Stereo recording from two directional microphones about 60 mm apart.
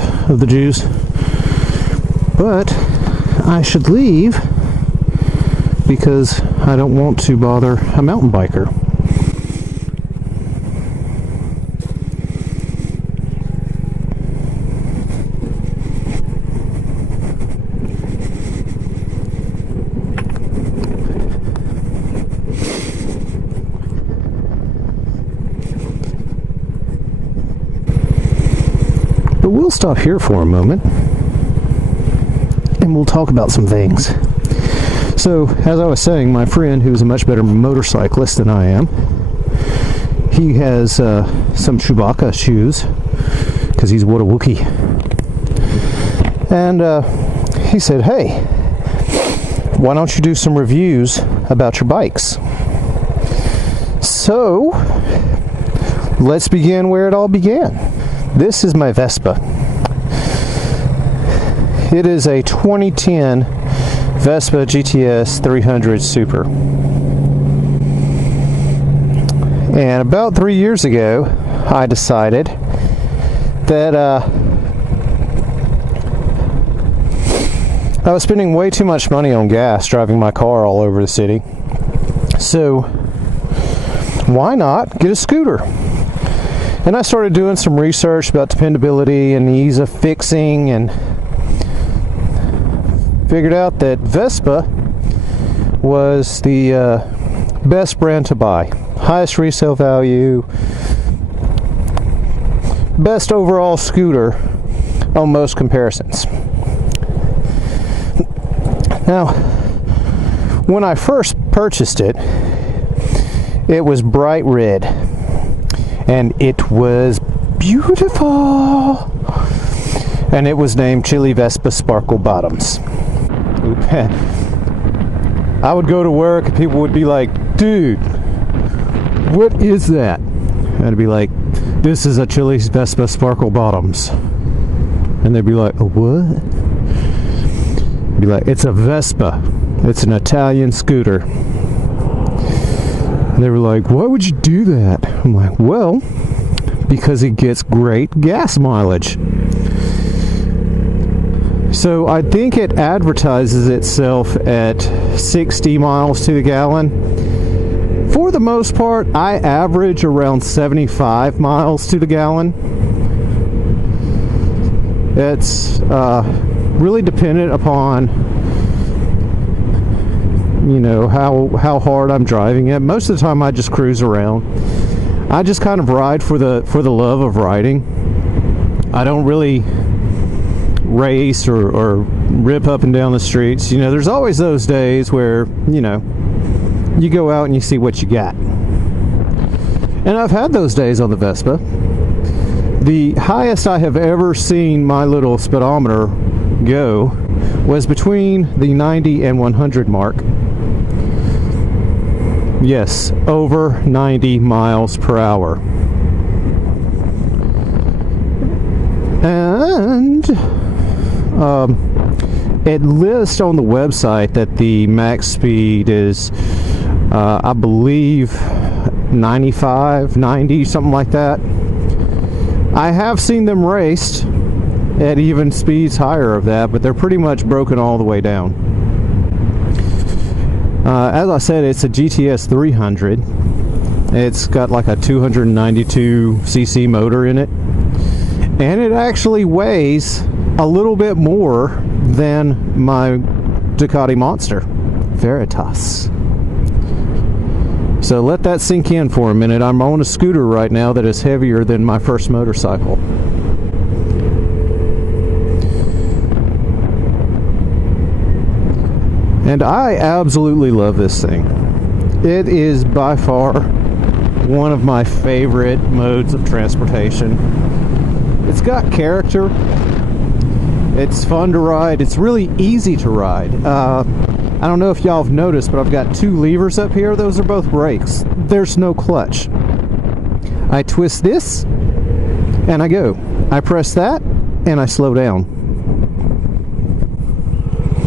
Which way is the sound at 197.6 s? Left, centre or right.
Centre.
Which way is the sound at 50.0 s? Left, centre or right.
Centre.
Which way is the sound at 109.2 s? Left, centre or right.
Centre.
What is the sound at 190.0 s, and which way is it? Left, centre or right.
Speech, centre.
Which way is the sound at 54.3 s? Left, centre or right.
Centre.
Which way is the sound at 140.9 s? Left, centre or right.
Centre.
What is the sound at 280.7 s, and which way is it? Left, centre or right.
Speech, centre.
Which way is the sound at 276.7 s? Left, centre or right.
Centre.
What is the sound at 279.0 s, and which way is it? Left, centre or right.
Speech, centre.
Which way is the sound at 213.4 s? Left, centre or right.
Centre.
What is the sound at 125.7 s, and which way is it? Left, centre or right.
Speech, centre.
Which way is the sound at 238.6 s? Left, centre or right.
Centre.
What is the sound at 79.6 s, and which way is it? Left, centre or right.
Speech, centre.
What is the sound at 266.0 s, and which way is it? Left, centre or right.
Speech, centre.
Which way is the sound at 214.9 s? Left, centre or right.
Centre.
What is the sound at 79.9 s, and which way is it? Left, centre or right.
Speech, centre.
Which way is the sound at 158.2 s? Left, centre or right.
Right.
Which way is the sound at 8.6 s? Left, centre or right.
Right.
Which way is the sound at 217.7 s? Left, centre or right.
Centre.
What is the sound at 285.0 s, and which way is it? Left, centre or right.
Speech, centre.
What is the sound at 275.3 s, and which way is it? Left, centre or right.
Speech, centre.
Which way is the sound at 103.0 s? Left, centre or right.
Centre.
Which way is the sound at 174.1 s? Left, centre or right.
Centre.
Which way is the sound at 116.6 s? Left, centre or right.
Centre.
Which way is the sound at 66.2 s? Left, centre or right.
Right.